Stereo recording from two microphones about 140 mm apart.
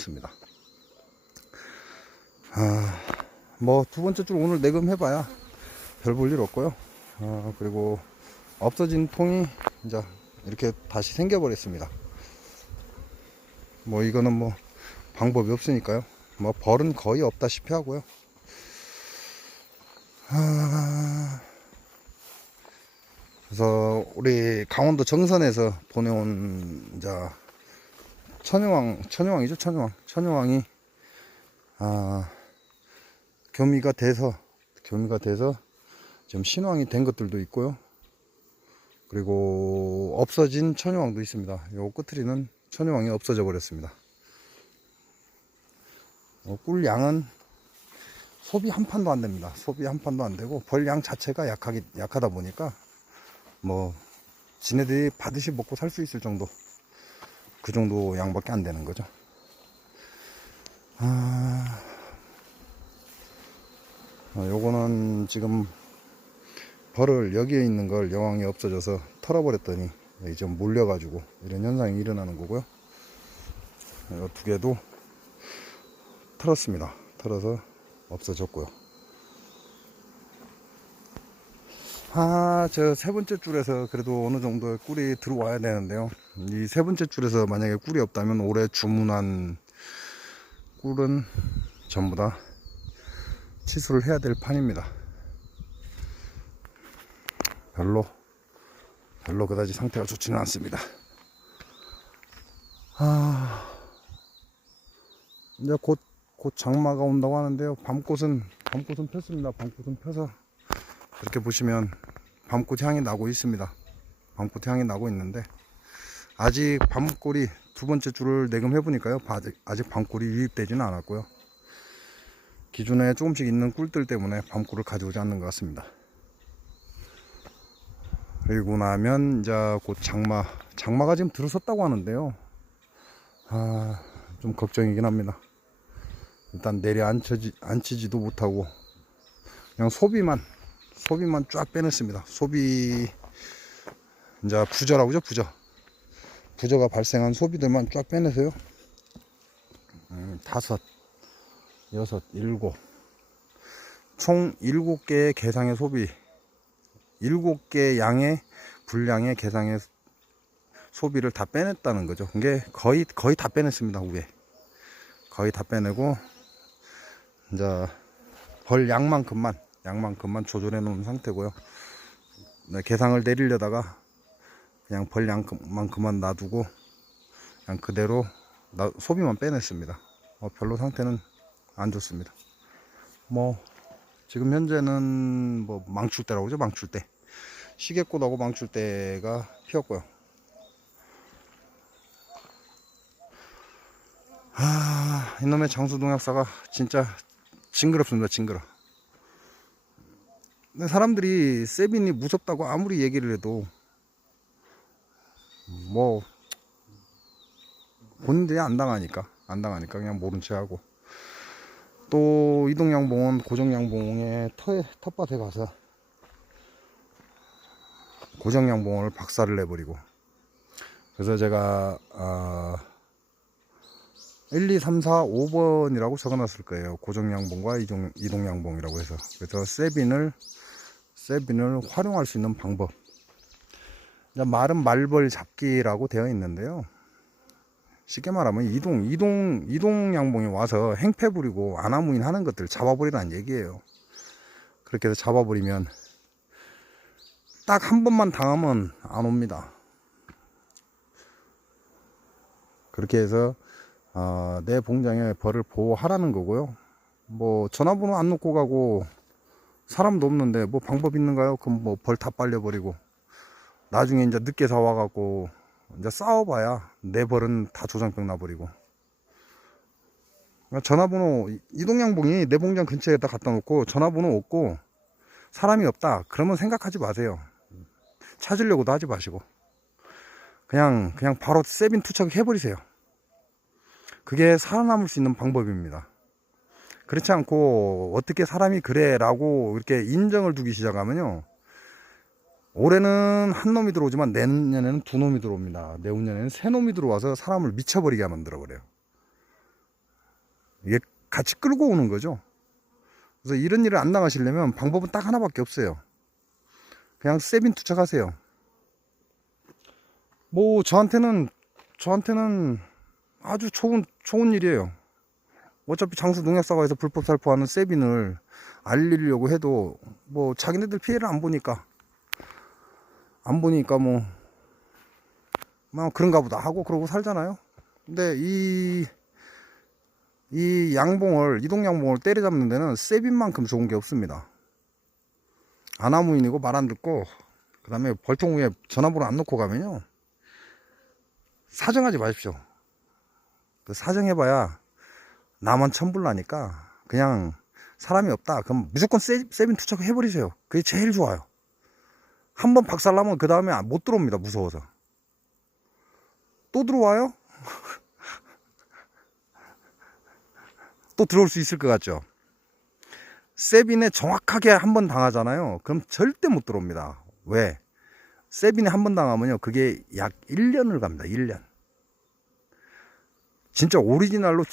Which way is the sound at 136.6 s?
10° left (ahead or behind).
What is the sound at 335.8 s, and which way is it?
Speech, 25° right (ahead or behind).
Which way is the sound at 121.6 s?
30° right (ahead or behind).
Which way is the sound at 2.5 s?
5° right (ahead or behind).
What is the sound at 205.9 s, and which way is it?
Speech, 20° right (ahead or behind).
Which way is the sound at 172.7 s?
15° right (ahead or behind).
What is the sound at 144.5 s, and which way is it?
Speech, 5° left (ahead or behind).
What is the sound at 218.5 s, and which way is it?
Speech, 20° right (ahead or behind).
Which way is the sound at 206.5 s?
30° right (ahead or behind).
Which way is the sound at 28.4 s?
15° left (ahead or behind).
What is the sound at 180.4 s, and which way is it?
Speech, 15° right (ahead or behind).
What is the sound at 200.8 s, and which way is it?
Speech, 10° right (ahead or behind).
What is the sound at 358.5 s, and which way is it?
Pant, 10° right (ahead or behind).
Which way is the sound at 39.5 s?
15° right (ahead or behind).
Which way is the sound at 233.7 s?
55° right (ahead or behind).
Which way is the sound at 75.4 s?
10° right (ahead or behind).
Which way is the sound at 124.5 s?
15° right (ahead or behind).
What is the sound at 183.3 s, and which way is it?
Speech, 40° right (ahead or behind).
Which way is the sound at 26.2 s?
10° right (ahead or behind).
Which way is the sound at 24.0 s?
Centre (ahead or behind).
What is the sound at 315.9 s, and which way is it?
Speech, 20° right (ahead or behind).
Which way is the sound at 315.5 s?
10° right (ahead or behind).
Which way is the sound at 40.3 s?
5° right (ahead or behind).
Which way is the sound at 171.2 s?
20° right (ahead or behind).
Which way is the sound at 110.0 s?
25° right (ahead or behind).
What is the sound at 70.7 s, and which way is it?
Speech, 25° right (ahead or behind).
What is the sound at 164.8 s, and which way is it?
Insect, 10° right (ahead or behind).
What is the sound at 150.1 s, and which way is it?
Speech, 20° right (ahead or behind).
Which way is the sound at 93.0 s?
20° right (ahead or behind).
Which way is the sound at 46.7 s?
35° right (ahead or behind).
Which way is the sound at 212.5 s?
20° right (ahead or behind).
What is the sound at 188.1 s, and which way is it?
Speech, 5° right (ahead or behind).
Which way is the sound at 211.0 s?
Centre (ahead or behind).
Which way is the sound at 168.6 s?
35° right (ahead or behind).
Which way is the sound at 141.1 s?
20° right (ahead or behind).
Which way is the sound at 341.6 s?
25° right (ahead or behind).